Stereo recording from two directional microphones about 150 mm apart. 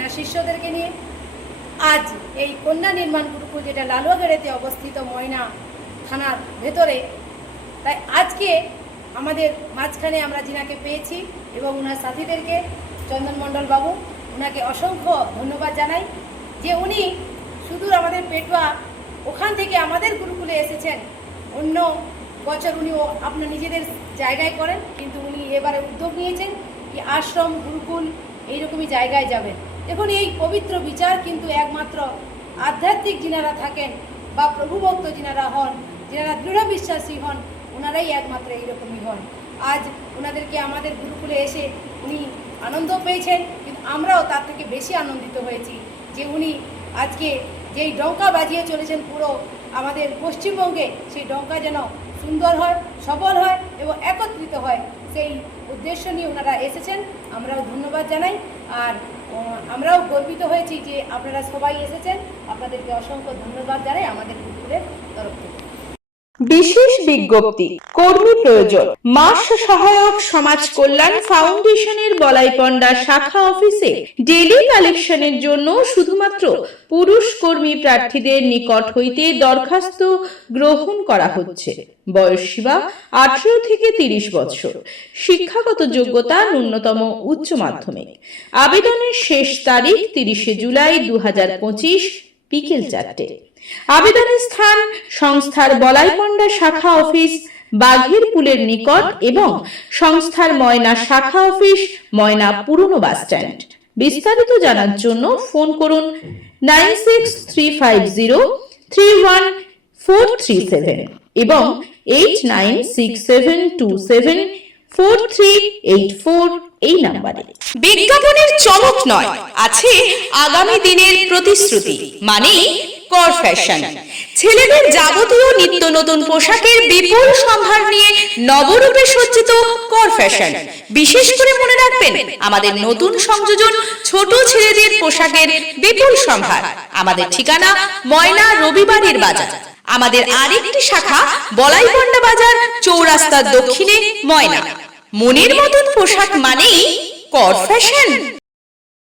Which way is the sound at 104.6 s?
10° left (ahead or behind).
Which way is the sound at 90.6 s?
15° left (ahead or behind).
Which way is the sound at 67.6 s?
15° left (ahead or behind).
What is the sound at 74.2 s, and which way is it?
A woman's voice, 10° left (ahead or behind).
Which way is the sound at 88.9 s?
35° right (ahead or behind).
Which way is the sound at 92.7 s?
10° left (ahead or behind).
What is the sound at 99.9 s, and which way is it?
A woman's voice, 10° left (ahead or behind).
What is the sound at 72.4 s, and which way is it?
A woman's voice, 10° left (ahead or behind).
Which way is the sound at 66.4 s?
20° left (ahead or behind).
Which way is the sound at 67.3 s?
30° left (ahead or behind).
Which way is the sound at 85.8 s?
10° left (ahead or behind).